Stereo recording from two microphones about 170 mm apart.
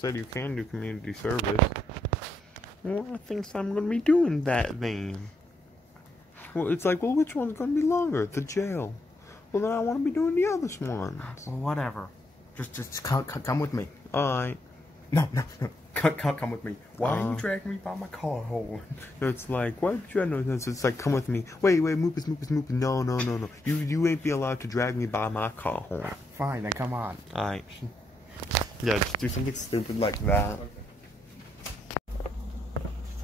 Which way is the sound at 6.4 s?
10° left (ahead or behind).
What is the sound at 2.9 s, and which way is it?
Speech, 5° left (ahead or behind).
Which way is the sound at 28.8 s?
Centre (ahead or behind).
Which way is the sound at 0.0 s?
15° left (ahead or behind).